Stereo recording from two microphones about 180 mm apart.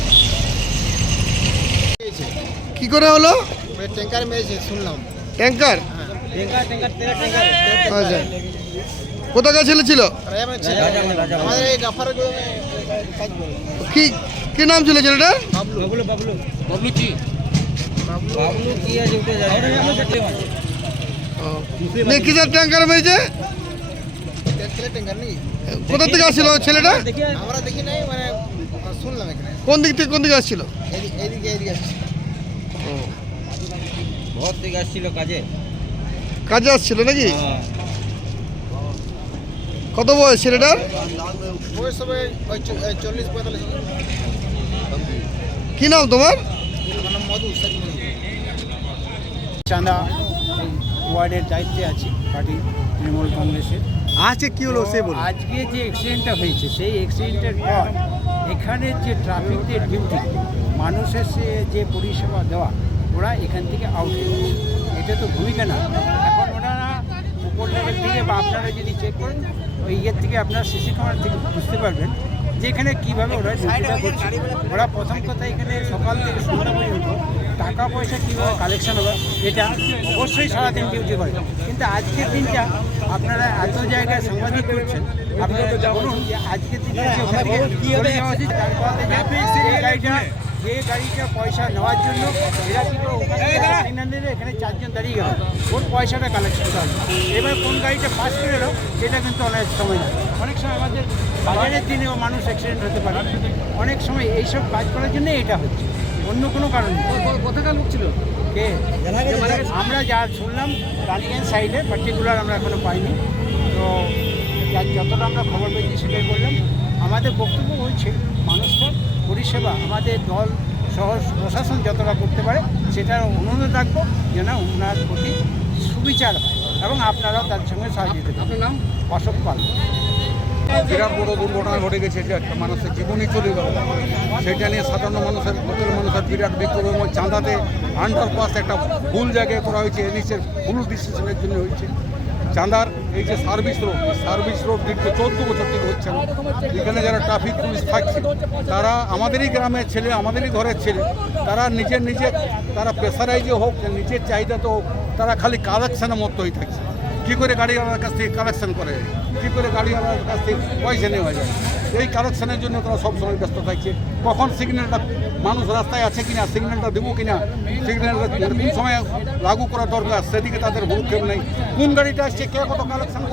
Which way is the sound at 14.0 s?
5° left (ahead or behind).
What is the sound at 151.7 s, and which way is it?
Speech, 5° left (ahead or behind).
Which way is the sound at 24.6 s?
Centre (ahead or behind).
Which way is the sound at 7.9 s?
10° left (ahead or behind).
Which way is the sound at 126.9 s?
5° left (ahead or behind).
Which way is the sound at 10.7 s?
55° right (ahead or behind).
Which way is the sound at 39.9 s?
10° left (ahead or behind).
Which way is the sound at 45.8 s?
5° left (ahead or behind).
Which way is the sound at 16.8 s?
55° left (ahead or behind).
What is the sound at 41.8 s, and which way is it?
Speech, 5° left (ahead or behind).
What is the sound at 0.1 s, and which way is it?
Vehicle, 50° left (ahead or behind).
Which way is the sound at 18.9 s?
55° right (ahead or behind).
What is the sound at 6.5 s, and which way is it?
A man's voice, 60° right (ahead or behind).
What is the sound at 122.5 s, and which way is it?
Speech, centre (ahead or behind).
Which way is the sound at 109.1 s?
55° right (ahead or behind).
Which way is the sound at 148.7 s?
Centre (ahead or behind).